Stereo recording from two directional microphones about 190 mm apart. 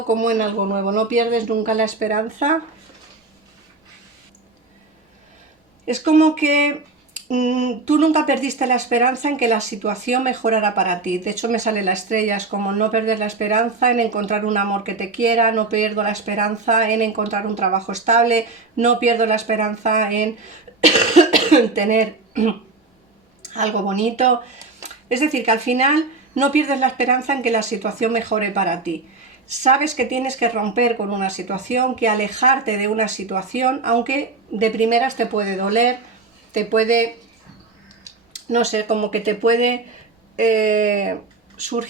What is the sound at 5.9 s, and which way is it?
Speech, 35° right (ahead or behind).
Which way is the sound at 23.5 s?
35° right (ahead or behind).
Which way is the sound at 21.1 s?
35° right (ahead or behind).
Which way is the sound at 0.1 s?
45° right (ahead or behind).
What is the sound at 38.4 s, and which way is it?
Speech, 35° right (ahead or behind).